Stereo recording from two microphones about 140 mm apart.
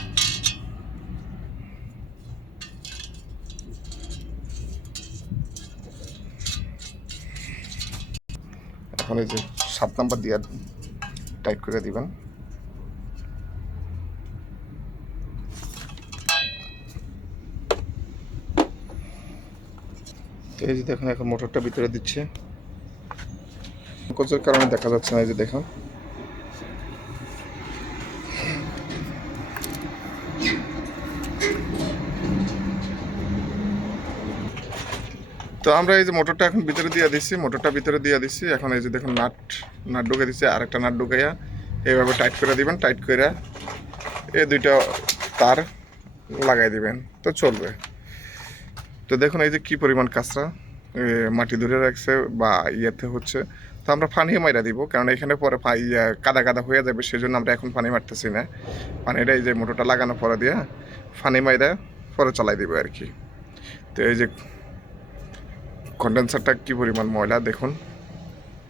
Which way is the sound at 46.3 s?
15° left (ahead or behind).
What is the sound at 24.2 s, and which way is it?
Speech, 10° left (ahead or behind).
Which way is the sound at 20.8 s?
5° left (ahead or behind).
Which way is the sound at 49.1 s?
5° left (ahead or behind).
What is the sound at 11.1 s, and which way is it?
Tick-tock, 5° left (ahead or behind).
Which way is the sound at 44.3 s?
10° left (ahead or behind).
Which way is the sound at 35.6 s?
5° left (ahead or behind).